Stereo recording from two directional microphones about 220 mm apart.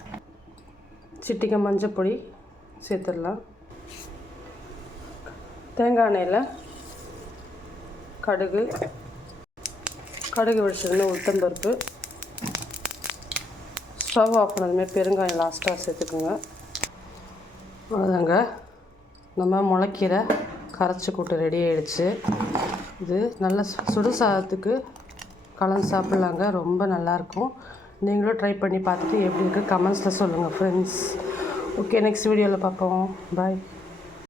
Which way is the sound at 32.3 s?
10° left (ahead or behind).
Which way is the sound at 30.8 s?
5° right (ahead or behind).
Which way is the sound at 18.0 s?
15° left (ahead or behind).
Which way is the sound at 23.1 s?
15° left (ahead or behind).